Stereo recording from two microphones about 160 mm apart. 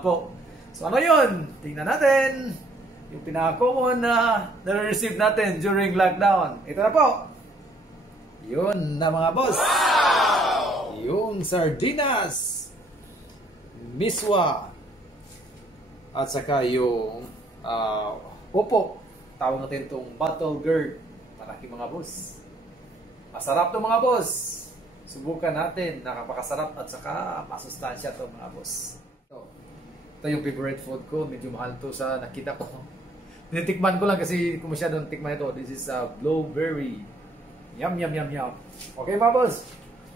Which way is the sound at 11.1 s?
35° left (ahead or behind).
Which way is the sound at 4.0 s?
Centre (ahead or behind).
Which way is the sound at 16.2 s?
30° left (ahead or behind).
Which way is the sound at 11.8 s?
30° left (ahead or behind).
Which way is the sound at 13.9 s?
30° left (ahead or behind).